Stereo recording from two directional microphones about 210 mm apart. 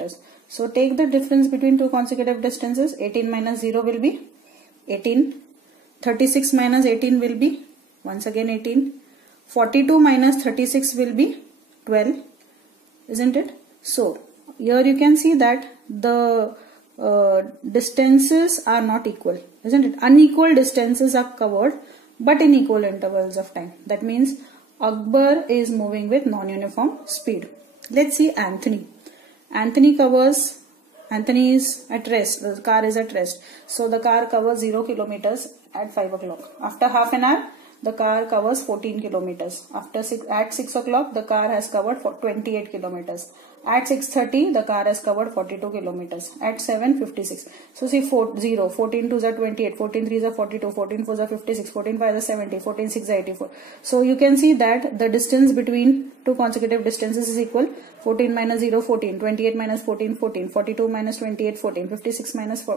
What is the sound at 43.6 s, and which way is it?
A woman's voice, 45° right (ahead or behind).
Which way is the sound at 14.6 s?
50° right (ahead or behind).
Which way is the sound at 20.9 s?
50° right (ahead or behind).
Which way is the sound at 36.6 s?
45° right (ahead or behind).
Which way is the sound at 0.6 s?
45° right (ahead or behind).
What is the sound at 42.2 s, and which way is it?
A woman's voice, 45° right (ahead or behind).